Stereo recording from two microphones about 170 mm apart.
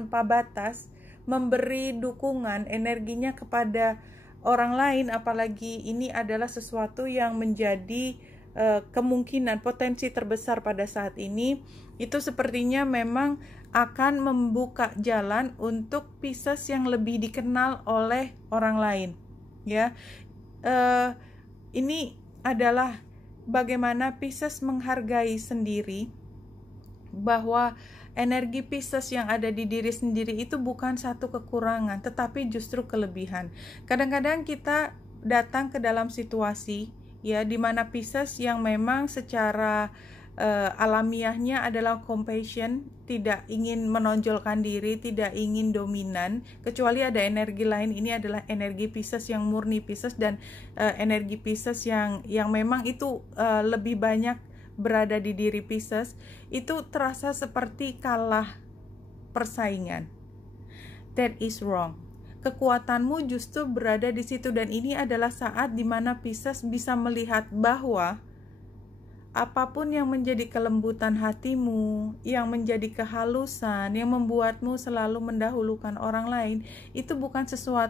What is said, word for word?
tanpa batas memberi dukungan energinya kepada orang lain, apalagi ini adalah sesuatu yang menjadi uh, kemungkinan potensi terbesar pada saat ini, itu sepertinya memang akan membuka jalan untuk Pisces yang lebih dikenal oleh orang lain, ya. Uh, ini adalah bagaimana Pisces menghargai sendiri, bahwa energi Pisces yang ada di diri sendiri itu bukan satu kekurangan, tetapi justru kelebihan. Kadang-kadang kita datang ke dalam situasi, ya, di mana Pisces yang memang secara uh, alamiahnya adalah compassion, tidak ingin menonjolkan diri, tidak ingin dominan, kecuali ada energi lain. Ini adalah energi Pisces yang murni Pisces, dan uh, energi Pisces yang yang memang itu uh, lebih banyak berada di diri Pisces, itu terasa seperti kalah persaingan. That is wrong. Kekuatanmu justru berada di situ, dan ini adalah saat dimana Pisces bisa melihat bahwa apapun yang menjadi kelembutan hatimu, yang menjadi kehalusan, yang membuatmu selalu mendahulukan orang lain, itu bukan sesuatu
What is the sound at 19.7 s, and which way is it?
A woman's voice, centre (ahead or behind).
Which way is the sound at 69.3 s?
15° left (ahead or behind).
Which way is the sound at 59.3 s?
15° left (ahead or behind).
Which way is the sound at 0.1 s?
15° right (ahead or behind).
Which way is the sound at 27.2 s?
Centre (ahead or behind).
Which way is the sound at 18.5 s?
10° right (ahead or behind).